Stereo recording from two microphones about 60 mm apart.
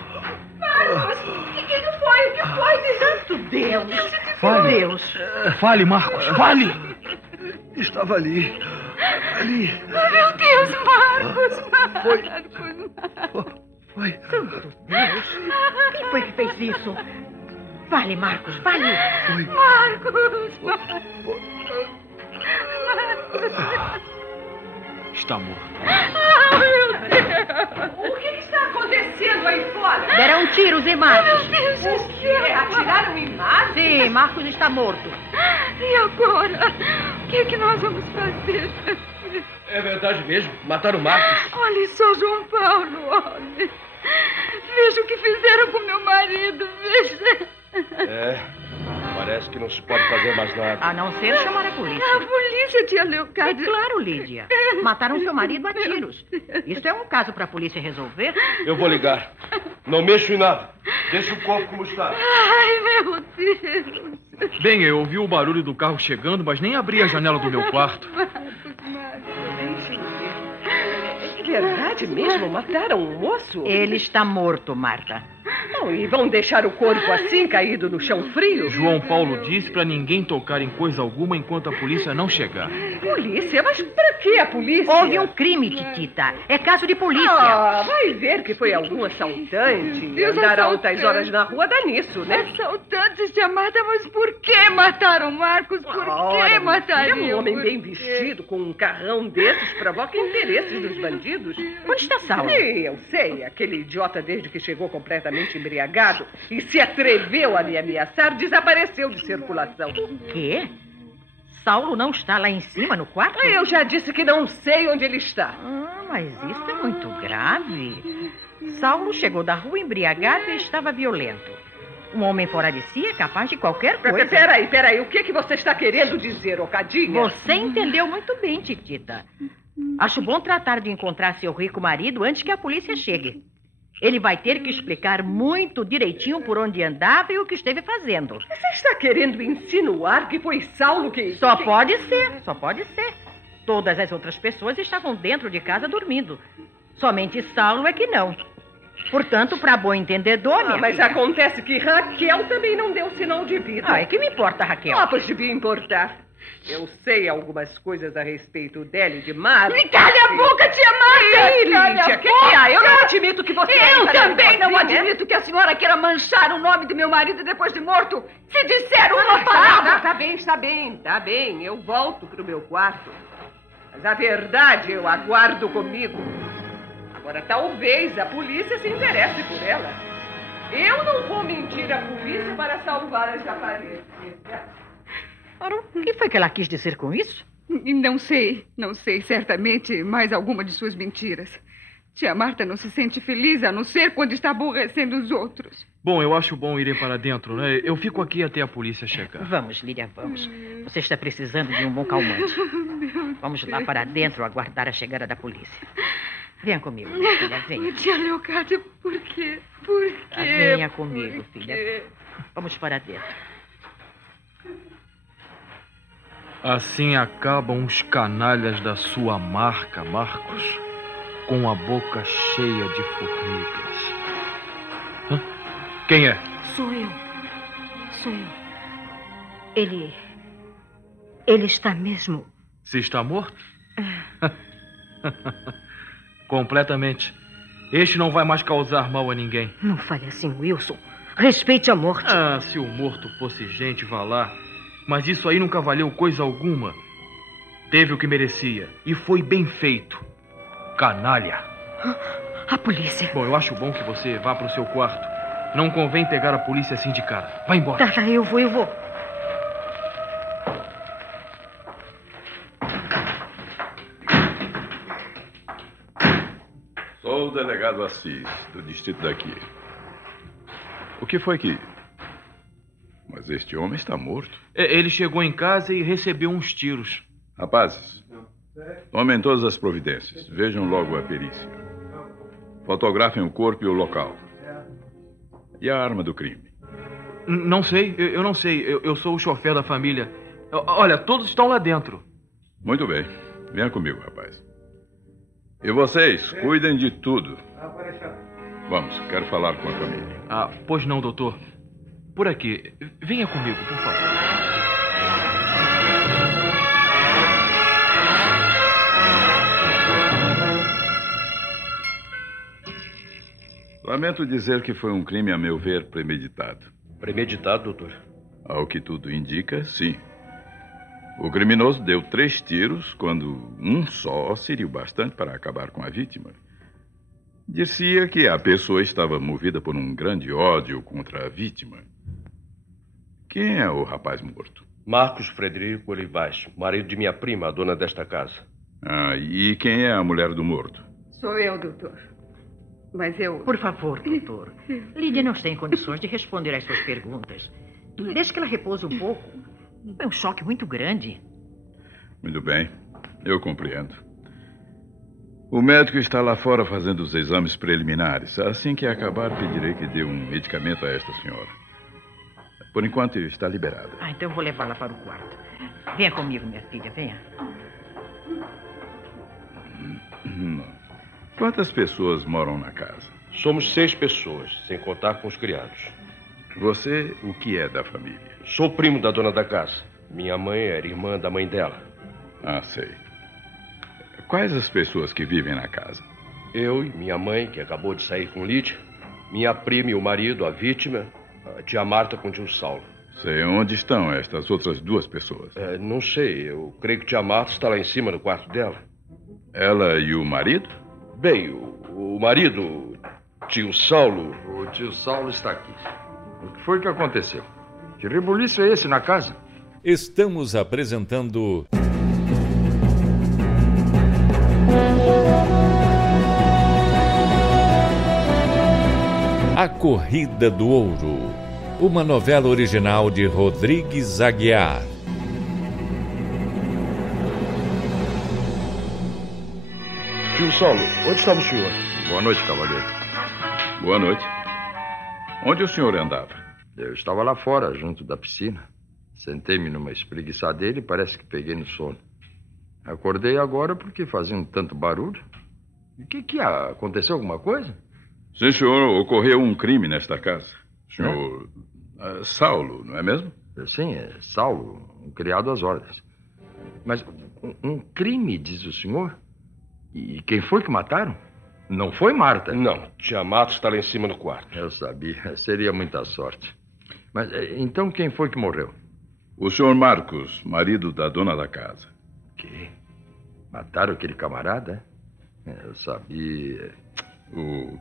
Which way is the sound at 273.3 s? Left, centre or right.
Right.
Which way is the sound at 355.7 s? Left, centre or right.
Right.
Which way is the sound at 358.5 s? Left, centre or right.
Right.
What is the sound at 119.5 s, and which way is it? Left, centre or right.
Speech, right.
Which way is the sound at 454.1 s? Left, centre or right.
Right.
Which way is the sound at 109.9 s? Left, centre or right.
Right.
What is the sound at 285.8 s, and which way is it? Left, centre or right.
A man's voice, right.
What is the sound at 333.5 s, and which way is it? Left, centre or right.
Speech, right.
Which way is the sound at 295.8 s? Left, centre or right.
Right.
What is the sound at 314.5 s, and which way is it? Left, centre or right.
Speech, right.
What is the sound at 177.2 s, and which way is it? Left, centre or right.
A woman's voice, right.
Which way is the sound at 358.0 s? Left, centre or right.
Right.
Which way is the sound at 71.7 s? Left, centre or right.
Right.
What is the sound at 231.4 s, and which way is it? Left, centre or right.
A man's voice, right.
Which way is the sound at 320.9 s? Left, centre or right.
Right.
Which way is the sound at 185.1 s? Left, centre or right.
Right.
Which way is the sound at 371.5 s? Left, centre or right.
Right.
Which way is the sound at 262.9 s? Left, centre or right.
Right.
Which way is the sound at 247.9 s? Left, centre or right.
Right.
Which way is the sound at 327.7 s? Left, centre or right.
Right.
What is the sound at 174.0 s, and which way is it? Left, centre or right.
A woman's voice, right.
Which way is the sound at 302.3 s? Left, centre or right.
Right.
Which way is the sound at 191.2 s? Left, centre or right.
Right.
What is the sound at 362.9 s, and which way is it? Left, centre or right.
Speech, right.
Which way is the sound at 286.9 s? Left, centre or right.
Right.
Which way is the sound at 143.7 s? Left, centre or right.
Right.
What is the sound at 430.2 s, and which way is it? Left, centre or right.
Speech, right.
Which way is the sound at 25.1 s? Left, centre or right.
Right.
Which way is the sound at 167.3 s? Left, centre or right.
Right.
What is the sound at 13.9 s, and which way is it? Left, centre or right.
Speech, right.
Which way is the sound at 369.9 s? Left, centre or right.
Right.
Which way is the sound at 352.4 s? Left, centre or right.
Right.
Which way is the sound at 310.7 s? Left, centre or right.
Right.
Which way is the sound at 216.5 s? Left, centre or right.
Right.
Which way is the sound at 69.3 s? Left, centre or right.
Right.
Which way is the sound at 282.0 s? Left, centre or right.
Right.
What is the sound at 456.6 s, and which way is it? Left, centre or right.
Speech, right.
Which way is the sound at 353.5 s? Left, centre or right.
Right.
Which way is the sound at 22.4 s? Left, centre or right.
Right.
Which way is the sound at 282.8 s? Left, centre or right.
Right.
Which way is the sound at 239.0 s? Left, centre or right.
Right.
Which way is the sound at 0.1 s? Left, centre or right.
Right.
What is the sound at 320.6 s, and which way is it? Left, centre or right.
Music, right.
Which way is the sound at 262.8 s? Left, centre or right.
Right.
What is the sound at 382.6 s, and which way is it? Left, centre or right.
Speech, right.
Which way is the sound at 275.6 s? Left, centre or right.
Right.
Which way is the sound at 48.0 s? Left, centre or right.
Right.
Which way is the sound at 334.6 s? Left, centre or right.
Right.